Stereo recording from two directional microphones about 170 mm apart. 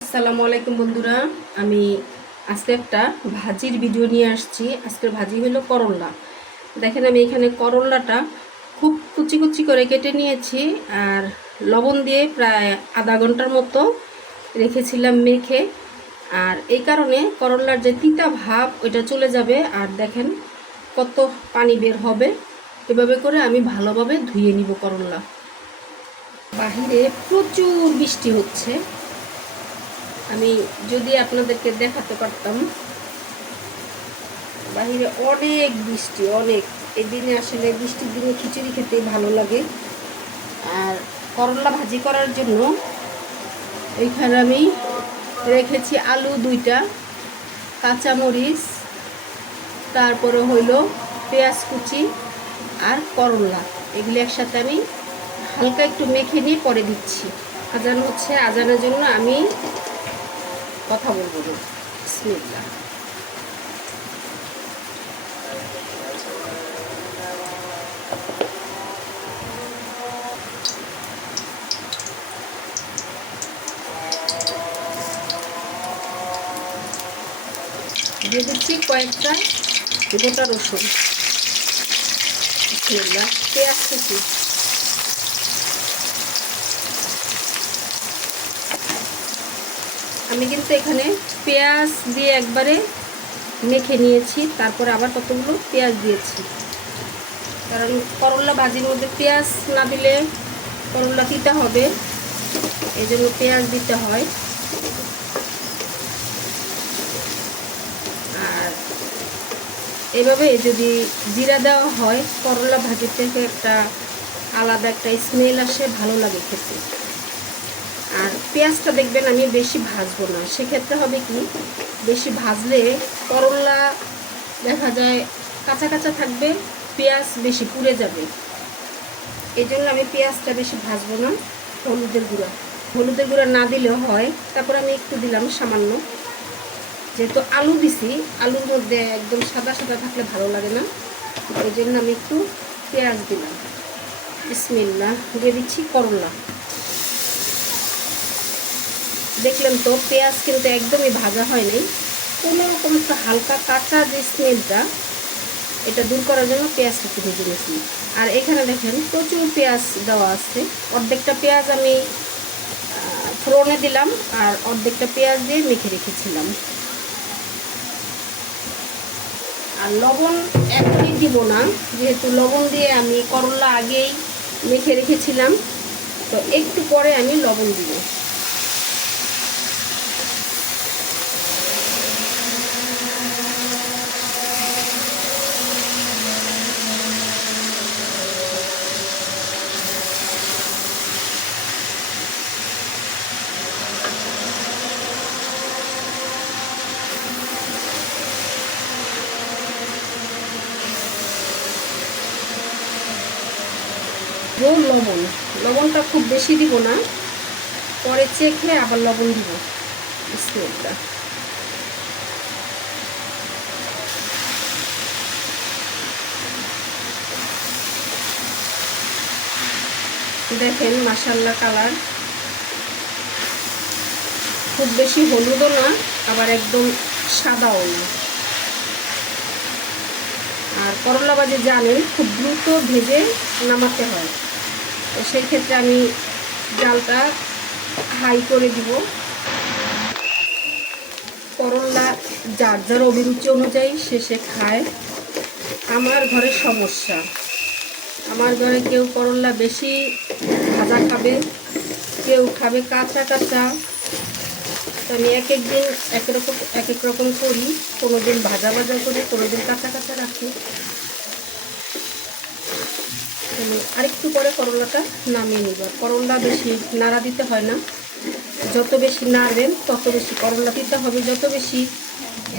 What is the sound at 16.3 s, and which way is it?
A woman's voice, 85° right.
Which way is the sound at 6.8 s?
90° right.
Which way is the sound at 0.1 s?
60° right (ahead or behind).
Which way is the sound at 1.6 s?
90° right.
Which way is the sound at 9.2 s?
80° right.